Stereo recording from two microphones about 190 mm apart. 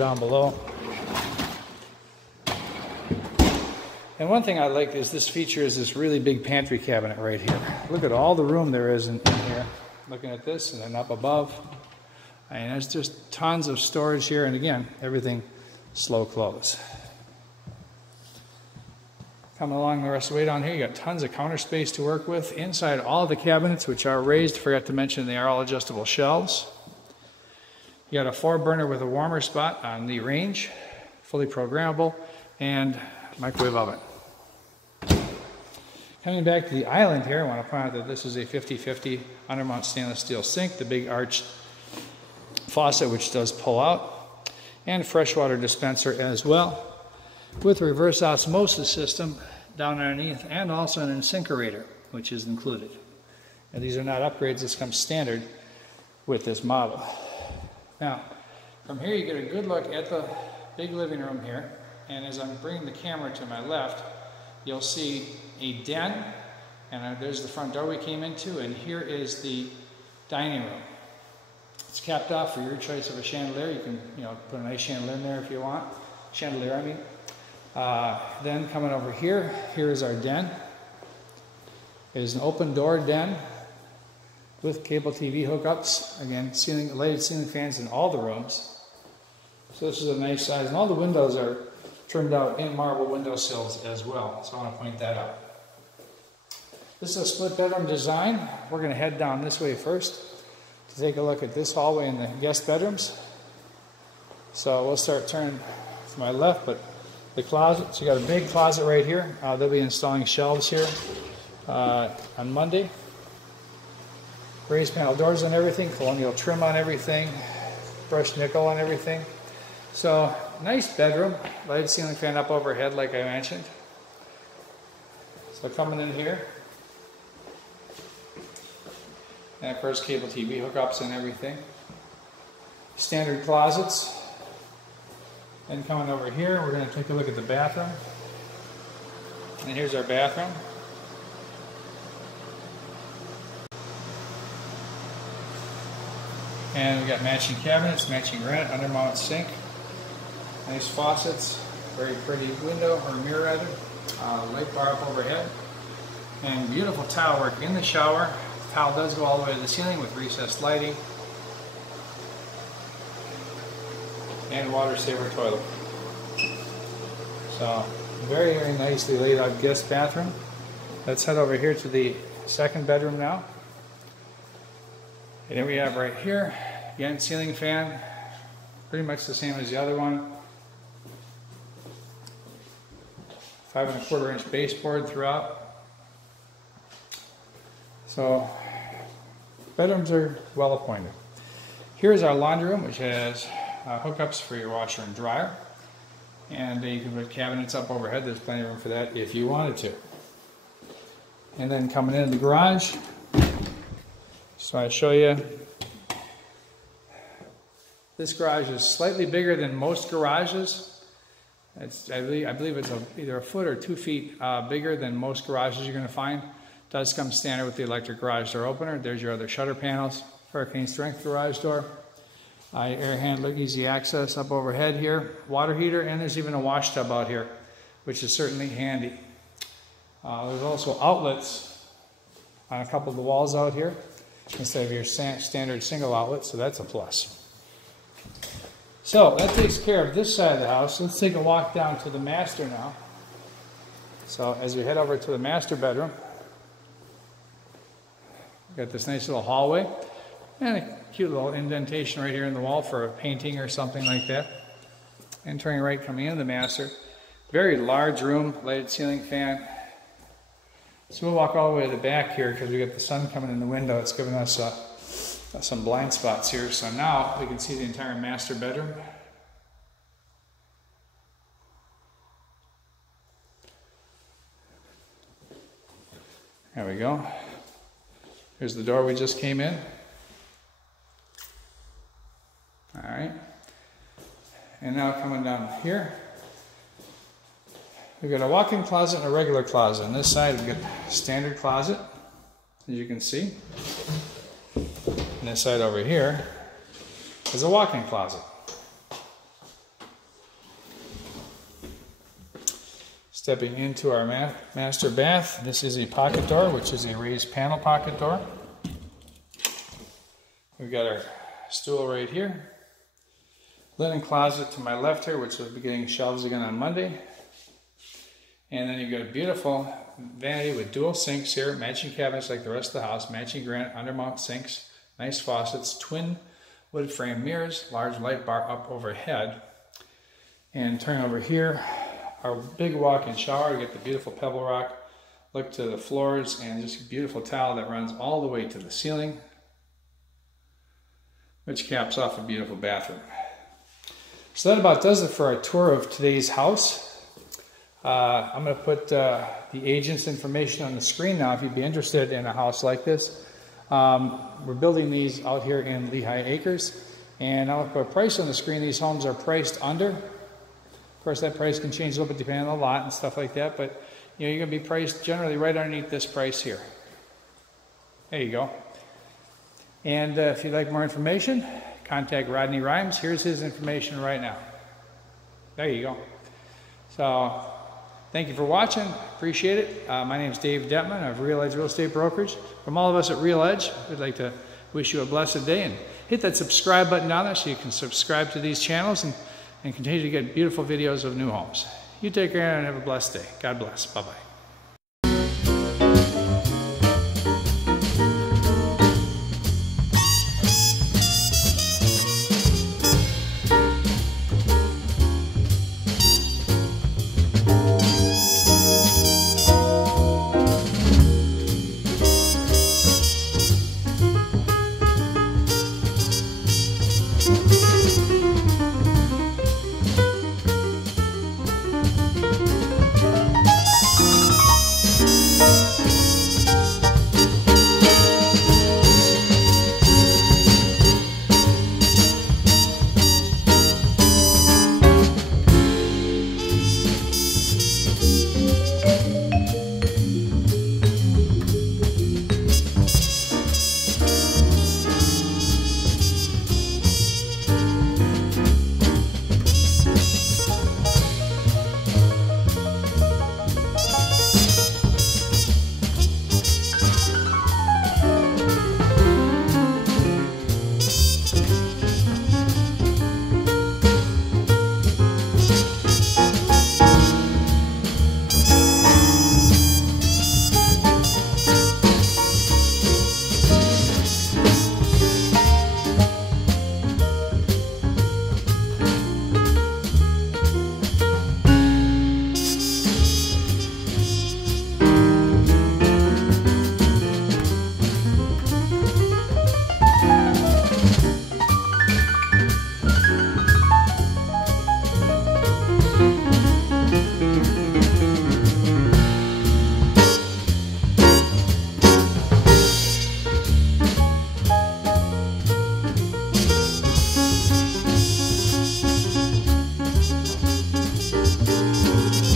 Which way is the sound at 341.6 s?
5° left (ahead or behind).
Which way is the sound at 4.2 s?
10° left (ahead or behind).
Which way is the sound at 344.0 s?
20° left (ahead or behind).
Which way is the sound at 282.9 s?
10° left (ahead or behind).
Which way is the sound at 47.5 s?
25° left (ahead or behind).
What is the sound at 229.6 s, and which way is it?
Tick-tock, 5° left (ahead or behind).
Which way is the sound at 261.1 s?
5° left (ahead or behind).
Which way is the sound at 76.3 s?
15° left (ahead or behind).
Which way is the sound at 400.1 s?
Centre (ahead or behind).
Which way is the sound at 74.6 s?
10° left (ahead or behind).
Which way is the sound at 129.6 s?
5° left (ahead or behind).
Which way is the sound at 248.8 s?
5° left (ahead or behind).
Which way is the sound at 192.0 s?
5° left (ahead or behind).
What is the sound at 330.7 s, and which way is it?
Speech, 20° left (ahead or behind).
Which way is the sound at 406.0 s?
Centre (ahead or behind).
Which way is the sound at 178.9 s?
10° left (ahead or behind).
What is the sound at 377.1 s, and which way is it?
A man's voice, 5° left (ahead or behind).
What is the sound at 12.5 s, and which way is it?
Speech, 5° left (ahead or behind).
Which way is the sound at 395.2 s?
Centre (ahead or behind).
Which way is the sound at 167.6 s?
10° left (ahead or behind).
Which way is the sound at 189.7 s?
20° left (ahead or behind).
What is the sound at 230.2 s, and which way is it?
A man's voice, 25° left (ahead or behind).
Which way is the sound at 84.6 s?
15° left (ahead or behind).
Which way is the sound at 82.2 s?
20° left (ahead or behind).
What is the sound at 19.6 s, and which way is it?
Speech, 15° left (ahead or behind).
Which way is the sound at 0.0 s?
25° left (ahead or behind).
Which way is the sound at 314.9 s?
10° left (ahead or behind).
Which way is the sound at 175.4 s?
10° left (ahead or behind).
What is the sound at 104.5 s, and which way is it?
Speech, 15° left (ahead or behind).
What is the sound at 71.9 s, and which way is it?
A man's voice, 5° left (ahead or behind).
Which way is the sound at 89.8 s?
30° left (ahead or behind).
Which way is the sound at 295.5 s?
Centre (ahead or behind).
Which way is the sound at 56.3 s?
15° left (ahead or behind).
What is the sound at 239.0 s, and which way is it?
Speech, 40° left (ahead or behind).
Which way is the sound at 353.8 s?
20° left (ahead or behind).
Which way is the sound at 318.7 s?
Centre (ahead or behind).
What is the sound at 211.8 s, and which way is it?
A man's voice, 5° left (ahead or behind).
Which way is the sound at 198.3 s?
15° left (ahead or behind).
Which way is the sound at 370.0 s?
15° left (ahead or behind).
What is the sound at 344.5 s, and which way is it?
A man's voice, 20° left (ahead or behind).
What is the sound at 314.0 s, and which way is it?
Speech, 25° left (ahead or behind).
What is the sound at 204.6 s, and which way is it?
Speech, 15° left (ahead or behind).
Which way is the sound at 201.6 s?
20° left (ahead or behind).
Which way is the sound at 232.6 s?
10° left (ahead or behind).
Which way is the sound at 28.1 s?
5° left (ahead or behind).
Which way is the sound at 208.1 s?
15° left (ahead or behind).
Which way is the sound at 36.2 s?
30° left (ahead or behind).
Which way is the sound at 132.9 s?
15° left (ahead or behind).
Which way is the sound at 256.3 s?
5° left (ahead or behind).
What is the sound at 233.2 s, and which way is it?
A man's voice, 20° left (ahead or behind).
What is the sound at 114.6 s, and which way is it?
Speech, 20° left (ahead or behind).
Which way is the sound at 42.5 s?
5° left (ahead or behind).